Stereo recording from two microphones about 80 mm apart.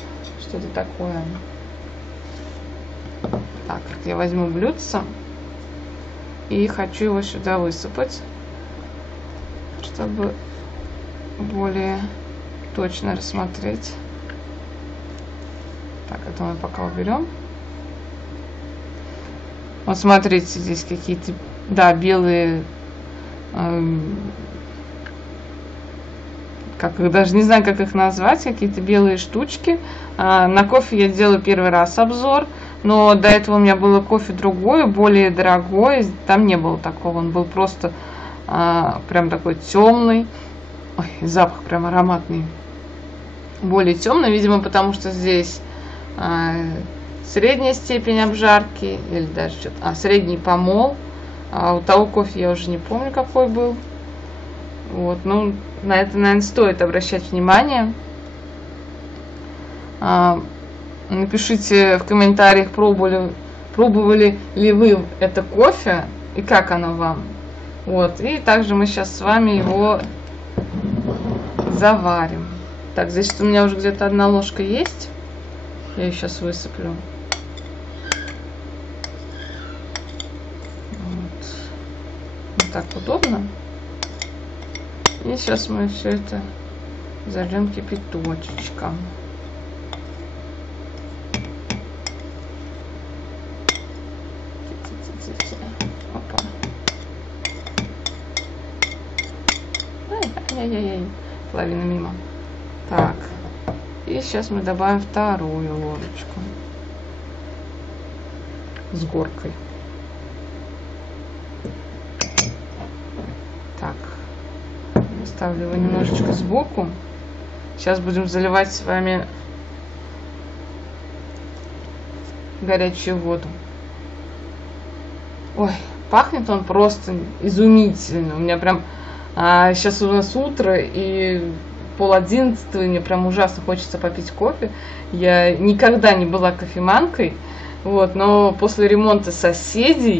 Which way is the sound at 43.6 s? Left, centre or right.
Centre.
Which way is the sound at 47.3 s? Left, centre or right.
Centre.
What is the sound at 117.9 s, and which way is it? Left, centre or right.
Speech, centre.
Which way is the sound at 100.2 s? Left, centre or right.
Centre.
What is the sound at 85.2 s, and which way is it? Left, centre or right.
Speech, centre.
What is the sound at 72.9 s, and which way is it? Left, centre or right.
Speech, centre.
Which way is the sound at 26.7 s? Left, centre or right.
Centre.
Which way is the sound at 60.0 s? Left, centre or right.
Centre.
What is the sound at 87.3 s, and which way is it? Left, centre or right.
Speech, centre.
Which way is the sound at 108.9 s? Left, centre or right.
Centre.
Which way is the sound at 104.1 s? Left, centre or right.
Centre.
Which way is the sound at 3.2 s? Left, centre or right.
Centre.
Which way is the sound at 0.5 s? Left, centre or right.
Centre.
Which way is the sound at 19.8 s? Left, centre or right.
Centre.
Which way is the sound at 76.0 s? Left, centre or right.
Centre.